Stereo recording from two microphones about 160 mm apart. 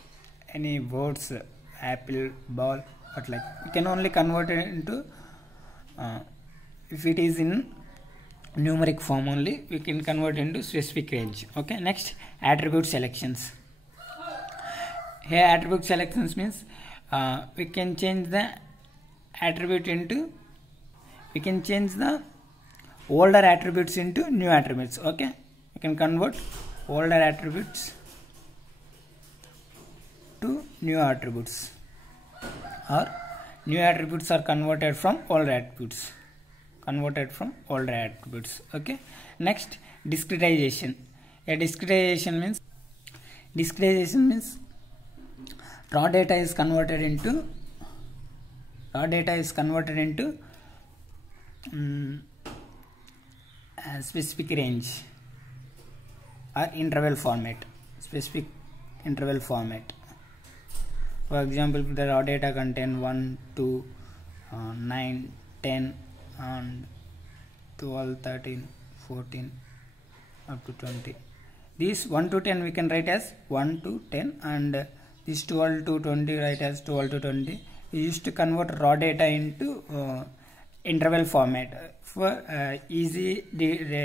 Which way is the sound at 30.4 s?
15° left (ahead or behind).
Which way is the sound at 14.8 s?
5° left (ahead or behind).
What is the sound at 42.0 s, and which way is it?
Speech, 5° left (ahead or behind).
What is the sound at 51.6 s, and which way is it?
Speech, 20° left (ahead or behind).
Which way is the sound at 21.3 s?
15° left (ahead or behind).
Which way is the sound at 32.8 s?
15° left (ahead or behind).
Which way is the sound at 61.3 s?
15° left (ahead or behind).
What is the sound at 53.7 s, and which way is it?
Speech, 15° left (ahead or behind).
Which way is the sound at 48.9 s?
20° left (ahead or behind).